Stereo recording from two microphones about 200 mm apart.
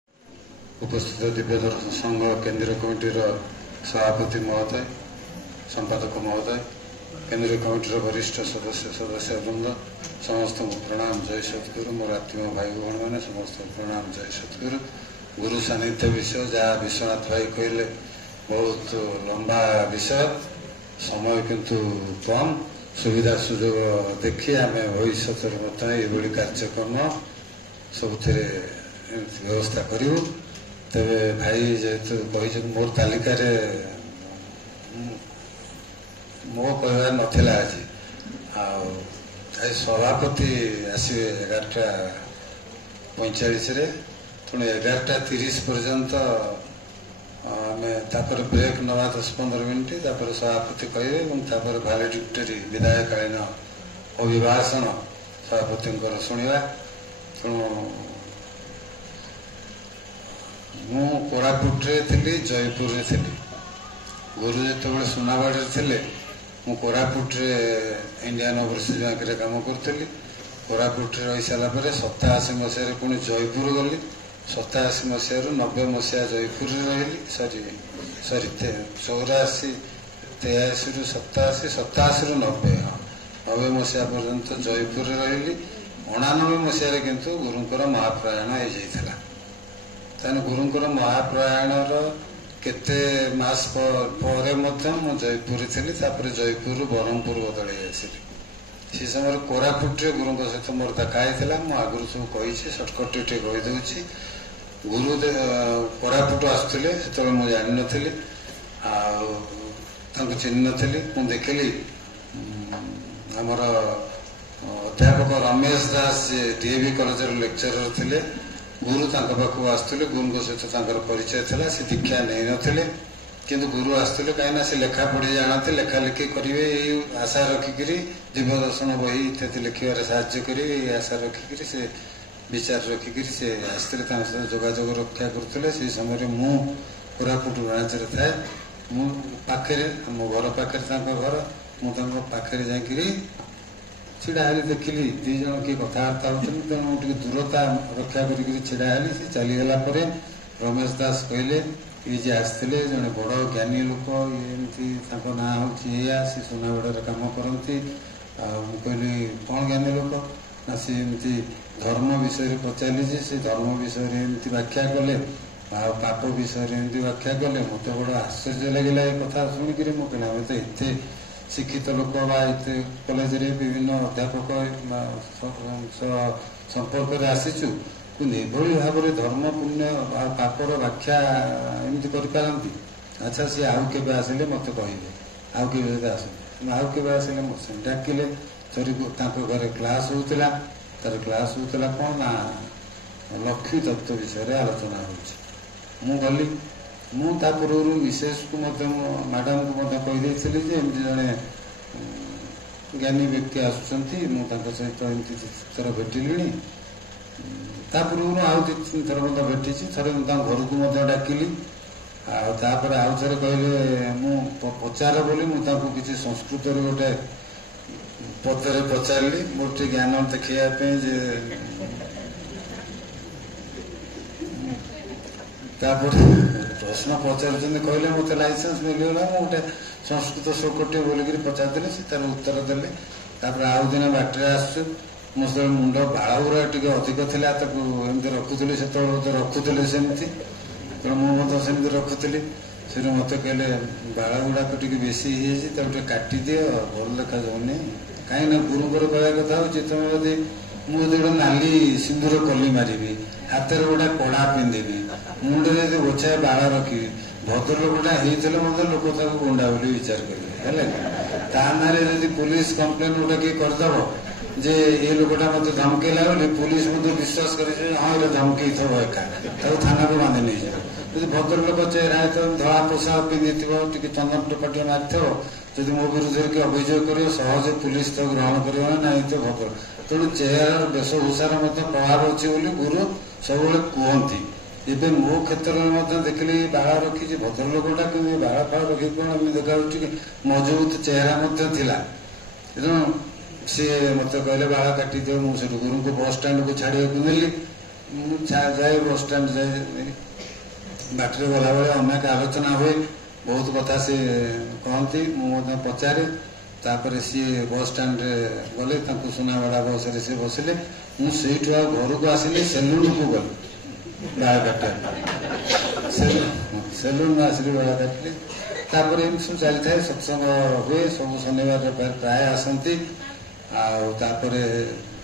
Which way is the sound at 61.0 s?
50° right (ahead or behind).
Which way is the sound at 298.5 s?
50° right (ahead or behind).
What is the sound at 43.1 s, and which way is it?
A man's voice, 50° right (ahead or behind).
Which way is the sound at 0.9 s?
50° right (ahead or behind).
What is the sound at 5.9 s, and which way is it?
A man's voice, 50° right (ahead or behind).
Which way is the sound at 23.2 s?
50° right (ahead or behind).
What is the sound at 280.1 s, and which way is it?
A man's voice, 50° right (ahead or behind).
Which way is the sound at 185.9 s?
50° right (ahead or behind).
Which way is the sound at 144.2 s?
50° right (ahead or behind).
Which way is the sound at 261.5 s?
50° right (ahead or behind).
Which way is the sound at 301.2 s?
50° right (ahead or behind).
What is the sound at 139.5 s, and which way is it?
A man's voice, 50° right (ahead or behind).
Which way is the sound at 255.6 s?
50° right (ahead or behind).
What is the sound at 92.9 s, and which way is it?
A man's voice, 50° right (ahead or behind).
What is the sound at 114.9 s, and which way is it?
A man's voice, 50° right (ahead or behind).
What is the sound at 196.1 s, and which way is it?
A man's voice, 50° right (ahead or behind).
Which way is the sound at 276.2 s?
50° right (ahead or behind).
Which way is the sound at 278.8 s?
50° right (ahead or behind).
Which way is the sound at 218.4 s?
50° right (ahead or behind).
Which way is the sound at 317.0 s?
50° right (ahead or behind).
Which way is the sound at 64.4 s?
50° right (ahead or behind).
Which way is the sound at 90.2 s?
50° right (ahead or behind).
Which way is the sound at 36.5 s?
50° right (ahead or behind).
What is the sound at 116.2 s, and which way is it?
A man's voice, 50° right (ahead or behind).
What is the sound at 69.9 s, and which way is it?
A man's voice, 55° right (ahead or behind).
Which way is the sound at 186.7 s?
50° right (ahead or behind).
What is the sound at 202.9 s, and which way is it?
A man's voice, 50° right (ahead or behind).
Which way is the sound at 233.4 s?
50° right (ahead or behind).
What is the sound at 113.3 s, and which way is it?
A man's voice, 50° right (ahead or behind).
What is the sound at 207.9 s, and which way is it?
A man's voice, 50° right (ahead or behind).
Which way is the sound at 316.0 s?
50° right (ahead or behind).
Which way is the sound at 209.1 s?
50° right (ahead or behind).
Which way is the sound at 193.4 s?
50° right (ahead or behind).